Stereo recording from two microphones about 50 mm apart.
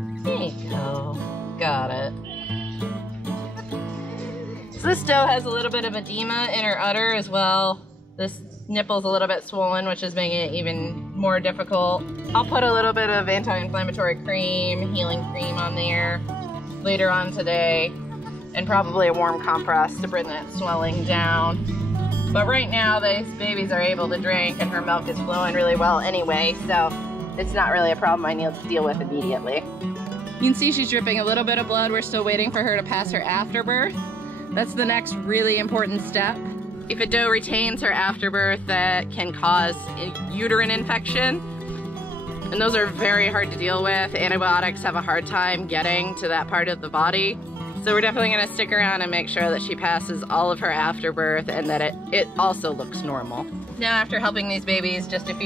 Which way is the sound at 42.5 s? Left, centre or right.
Left.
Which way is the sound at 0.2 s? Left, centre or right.
Left.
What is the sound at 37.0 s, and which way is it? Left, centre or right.
Speech, left.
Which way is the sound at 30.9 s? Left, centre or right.
Left.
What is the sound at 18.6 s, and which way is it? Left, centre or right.
Speech, left.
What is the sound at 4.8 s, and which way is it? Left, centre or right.
Speech, left.